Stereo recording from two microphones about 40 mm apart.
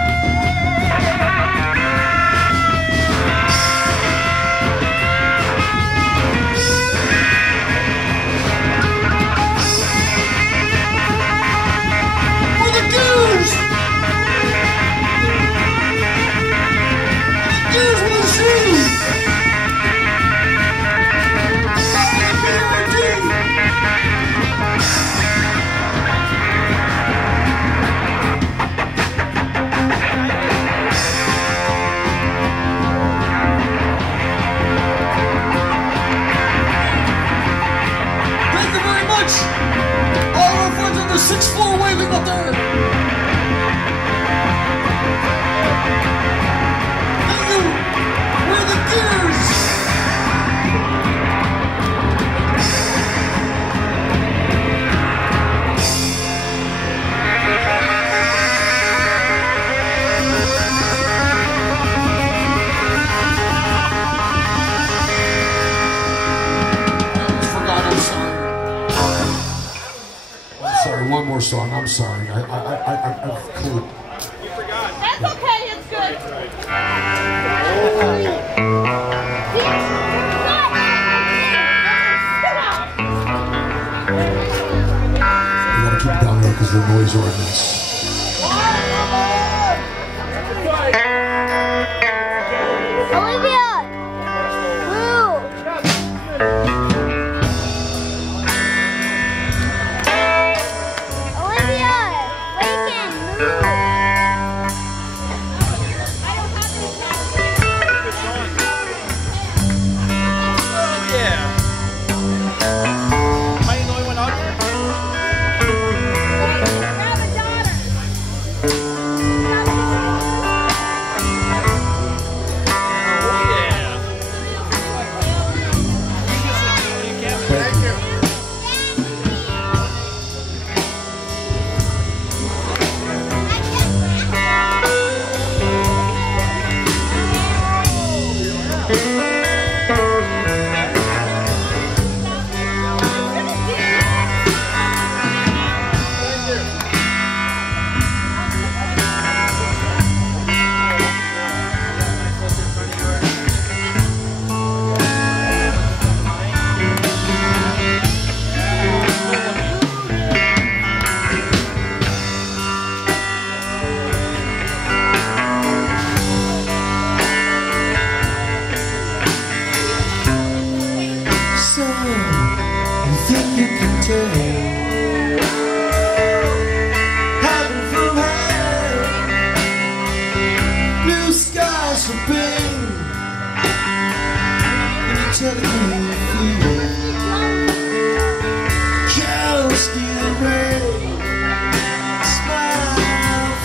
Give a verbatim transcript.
Sixth floor waving up there. Thank you. We're the Gears. I forgot. I'm sorry. Sorry, one more song. I'm sorry. I, I, I, I, I've clued. You forgot. That's yeah. Okay. It's good. You gotta keep it down there because of the noise ordinance. Olivia. Smile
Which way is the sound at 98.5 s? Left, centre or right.
Centre.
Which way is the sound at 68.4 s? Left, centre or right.
Centre.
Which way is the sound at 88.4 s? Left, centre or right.
Centre.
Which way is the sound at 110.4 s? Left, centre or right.
Centre.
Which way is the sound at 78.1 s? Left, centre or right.
Centre.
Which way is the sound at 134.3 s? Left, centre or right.
Centre.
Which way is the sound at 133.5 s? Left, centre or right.
Left.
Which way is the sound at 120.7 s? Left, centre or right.
Centre.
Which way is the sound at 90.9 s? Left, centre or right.
Centre.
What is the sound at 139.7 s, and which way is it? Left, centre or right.
Music, centre.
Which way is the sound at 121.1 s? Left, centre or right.
Centre.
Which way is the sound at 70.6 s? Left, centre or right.
Left.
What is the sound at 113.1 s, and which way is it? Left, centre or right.
Music, centre.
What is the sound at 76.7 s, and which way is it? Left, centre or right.
Music, centre.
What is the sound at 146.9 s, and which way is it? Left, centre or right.
Music, centre.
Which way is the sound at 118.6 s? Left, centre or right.
Centre.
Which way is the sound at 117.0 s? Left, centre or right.
Left.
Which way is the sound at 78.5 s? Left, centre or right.
Centre.